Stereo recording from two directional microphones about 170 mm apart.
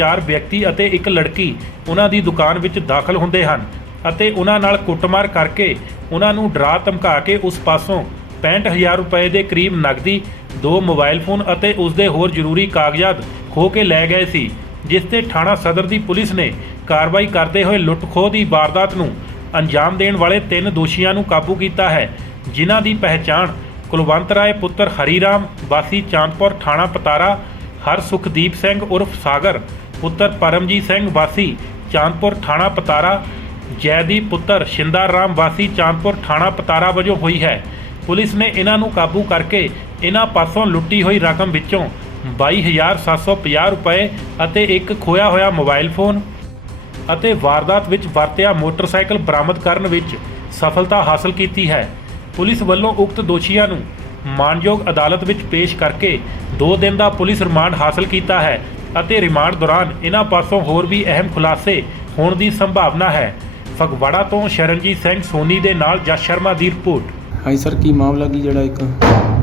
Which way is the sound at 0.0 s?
15° left (ahead or behind).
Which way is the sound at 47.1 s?
20° left (ahead or behind).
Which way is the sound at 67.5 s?
Centre (ahead or behind).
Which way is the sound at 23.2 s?
15° left (ahead or behind).